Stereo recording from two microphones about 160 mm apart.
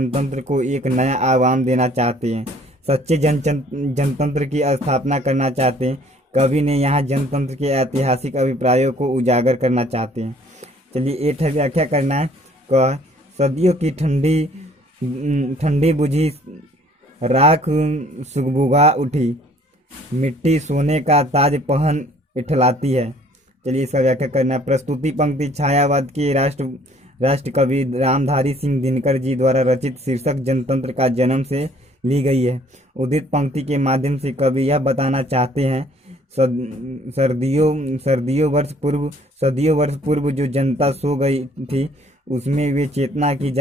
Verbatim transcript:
जनतंत्र को एक नया आह्वान देना चाहते हैं, सच्चे जन जनतंत्र की स्थापना करना चाहते हैं। कवि ने यहाँ जनतंत्र के ऐतिहासिक अभिप्रायों को उजागर करना चाहते हैं। चलिए एट है व्याख्या करना है। क सदियों की ठंडी ठंडी बुझी राख सुगबुगा उठी, मिट्टी सोने का ताज पहन इठलाती है। चलिए इसका व्याख्या करना है। प्रस्तुति पंक्ति छायावाद के राष्ट्र राष्ट्र कवि रामधारी सिंह दिनकर जी द्वारा रचित शीर्षक जनतंत्र का जन्म से ली गई है। उद्धृत पंक्ति के माध्यम से कवि यह बताना चाहते हैं सर्दियों सर्दियों वर्ष पूर्व सदियों वर्ष पूर्व जो जनता सो गई थी, उसमें वे चेतना की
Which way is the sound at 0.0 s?
50° right (ahead or behind).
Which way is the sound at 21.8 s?
45° right (ahead or behind).